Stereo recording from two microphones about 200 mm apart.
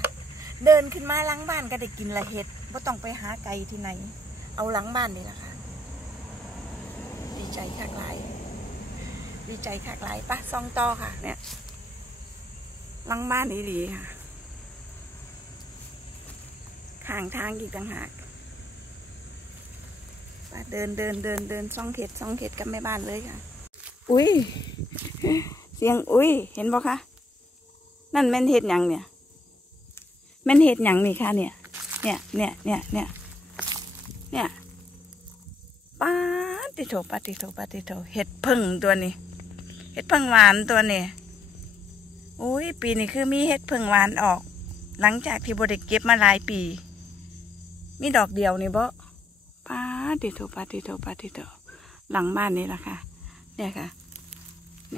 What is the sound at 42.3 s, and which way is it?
Speech, centre (ahead or behind).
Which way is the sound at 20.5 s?
15° right (ahead or behind).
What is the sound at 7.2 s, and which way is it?
Vehicle, 20° left (ahead or behind).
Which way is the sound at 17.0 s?
10° right (ahead or behind).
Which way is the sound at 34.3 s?
5° left (ahead or behind).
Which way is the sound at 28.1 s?
Centre (ahead or behind).